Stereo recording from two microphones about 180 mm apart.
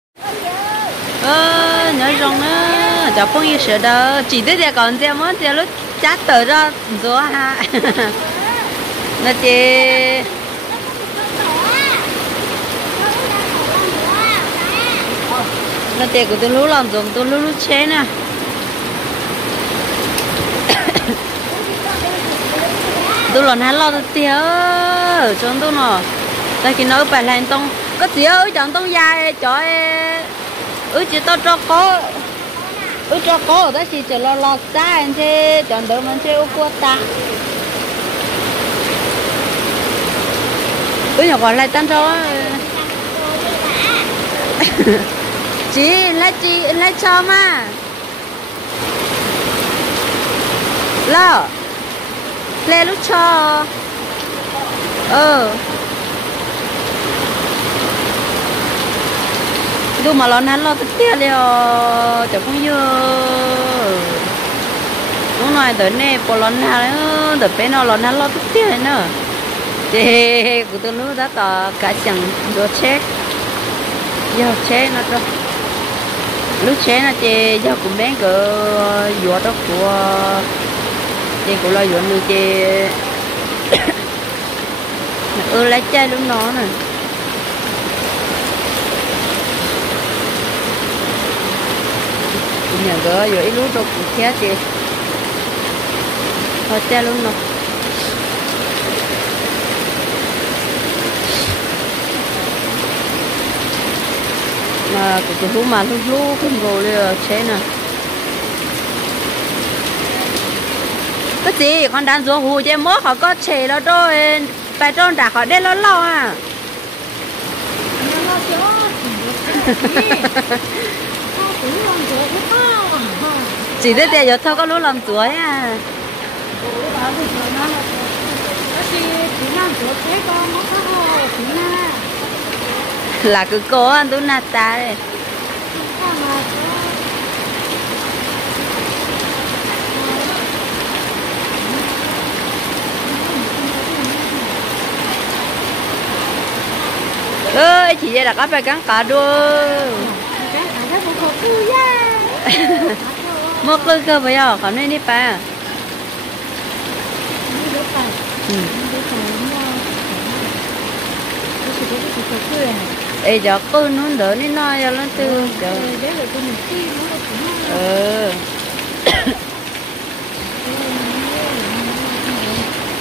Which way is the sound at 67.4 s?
5° left (ahead or behind).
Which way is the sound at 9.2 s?
5° left (ahead or behind).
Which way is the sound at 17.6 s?
5° left (ahead or behind).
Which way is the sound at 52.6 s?
15° left (ahead or behind).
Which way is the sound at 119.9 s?
10° left (ahead or behind).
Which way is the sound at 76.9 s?
5° left (ahead or behind).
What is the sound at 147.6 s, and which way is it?
Speech, 5° left (ahead or behind).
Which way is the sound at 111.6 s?
15° left (ahead or behind).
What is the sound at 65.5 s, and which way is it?
Speech, 5° left (ahead or behind).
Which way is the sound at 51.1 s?
15° left (ahead or behind).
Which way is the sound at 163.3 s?
10° left (ahead or behind).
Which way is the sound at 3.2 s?
Centre (ahead or behind).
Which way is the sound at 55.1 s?
20° left (ahead or behind).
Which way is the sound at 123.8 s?
15° left (ahead or behind).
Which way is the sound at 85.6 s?
10° left (ahead or behind).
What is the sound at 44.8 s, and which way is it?
Speech, 15° left (ahead or behind).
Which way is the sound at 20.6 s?
10° left (ahead or behind).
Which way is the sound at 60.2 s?
5° left (ahead or behind).